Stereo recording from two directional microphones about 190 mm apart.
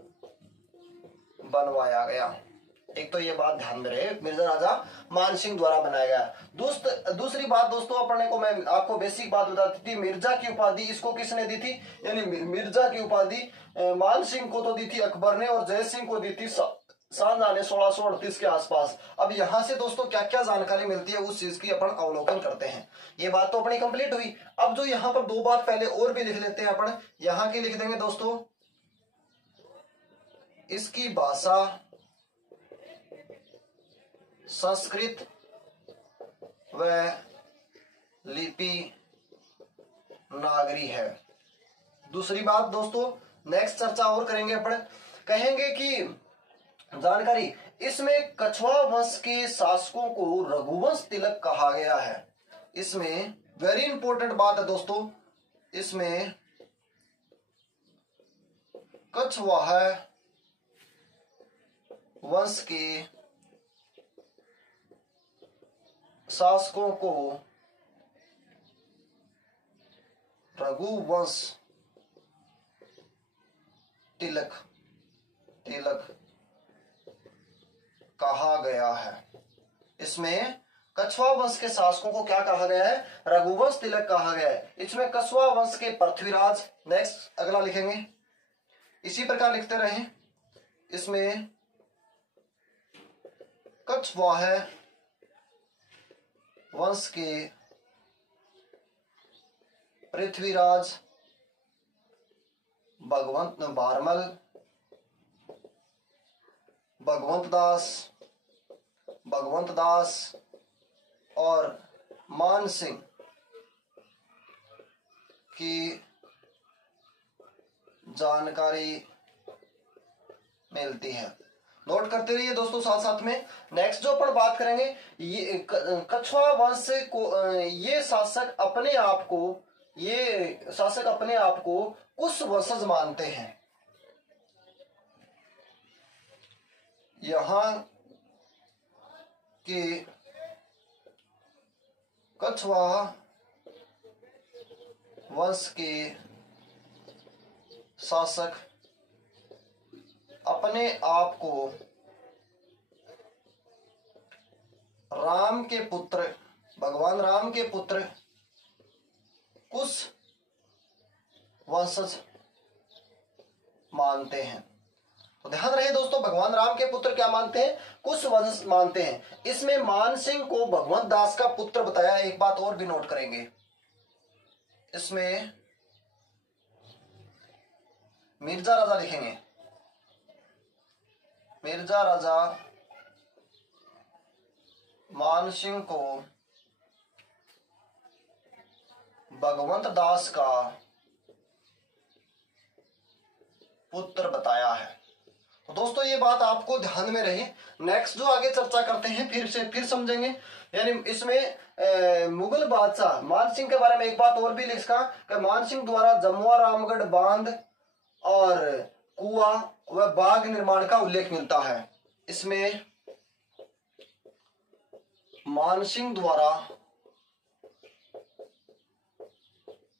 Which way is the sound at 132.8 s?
20° left (ahead or behind).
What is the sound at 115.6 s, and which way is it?
A man's voice, 20° left (ahead or behind).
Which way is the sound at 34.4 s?
15° left (ahead or behind).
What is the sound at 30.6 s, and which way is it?
A man's voice, 15° left (ahead or behind).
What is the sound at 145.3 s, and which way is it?
Speech, 20° left (ahead or behind).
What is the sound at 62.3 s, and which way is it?
Speech, 15° left (ahead or behind).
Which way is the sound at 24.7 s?
10° left (ahead or behind).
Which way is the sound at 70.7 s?
20° left (ahead or behind).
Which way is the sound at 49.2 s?
20° left (ahead or behind).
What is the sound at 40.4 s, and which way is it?
A man's voice, 15° left (ahead or behind).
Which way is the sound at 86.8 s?
15° left (ahead or behind).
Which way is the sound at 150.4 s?
20° left (ahead or behind).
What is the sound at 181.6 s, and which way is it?
Speech, 25° left (ahead or behind).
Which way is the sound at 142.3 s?
20° left (ahead or behind).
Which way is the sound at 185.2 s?
25° left (ahead or behind).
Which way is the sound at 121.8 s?
20° left (ahead or behind).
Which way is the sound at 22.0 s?
15° left (ahead or behind).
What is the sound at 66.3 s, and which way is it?
Speech, 15° left (ahead or behind).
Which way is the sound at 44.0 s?
15° left (ahead or behind).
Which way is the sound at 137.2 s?
20° left (ahead or behind).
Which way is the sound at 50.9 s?
15° left (ahead or behind).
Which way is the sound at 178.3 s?
20° left (ahead or behind).